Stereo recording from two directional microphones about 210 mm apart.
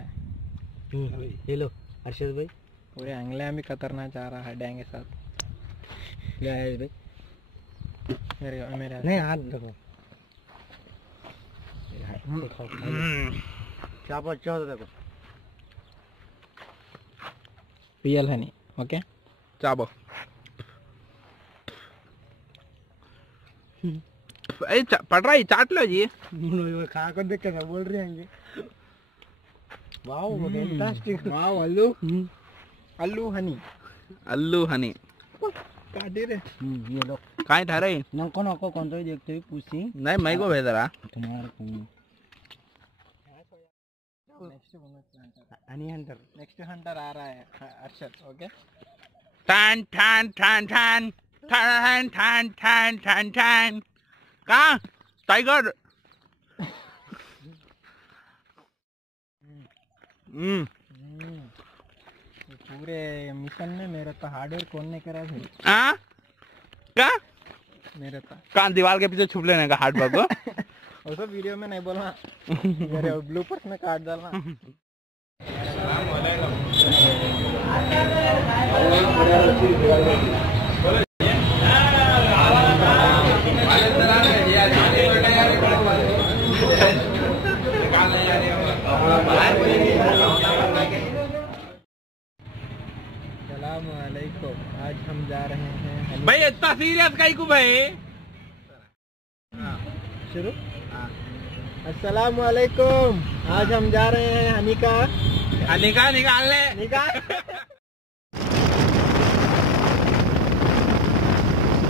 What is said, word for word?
Hello Arshad भाई, पूरे अंगले में कतरना चाह रहा है डैंग के साथ। भाई मेरे मेरे नहीं हाथ देखो, क्या अच्छा होता देखो। रियल हनी ओके चाबो अरे पड़ रहा है चाट लो जी। खा कर देख के बोल रहे हैं वाओ फैंटास्टिक वाओ अल्लू अल्लू हनी अल्लू हनी काटे रे ये लो काहे ठहरे नको नको कौन तो देखते हुए पूछी नहीं मैं को भेज रहा तुम्हारे next honey hunter next Hunter आ रहा है Arshad okay. Ton ton ton ton ton ton ton ton ton कहाँ टाइगर हम्म पूरे मिशन में मेरा तो हार्डवेयर कौन ने करा है? हाँ क्या मेरे तो कान दीवार के पीछे छुप लेने का हार्डवेयर को और सब वीडियो में नहीं बोलना, मेरे ब्लूपर्स में काट डालना। आज हम जा रहे हैं भाई, इतना सीरियस काहे को भाई? शुरू। अस्सलामु अलैकुम, आज हम जा रहे हैं हनी का हनी का निकालने निकाल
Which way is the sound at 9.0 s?
50° left (ahead or behind).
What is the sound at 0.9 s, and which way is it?
Speech, 30° left (ahead or behind).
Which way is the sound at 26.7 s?
45° right (ahead or behind).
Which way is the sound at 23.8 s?
35° right (ahead or behind).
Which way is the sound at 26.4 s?
30° right (ahead or behind).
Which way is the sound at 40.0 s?
5° left (ahead or behind).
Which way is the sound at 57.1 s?
Centre (ahead or behind).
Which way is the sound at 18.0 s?
25° left (ahead or behind).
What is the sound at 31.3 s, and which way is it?
Speech, 55° left (ahead or behind).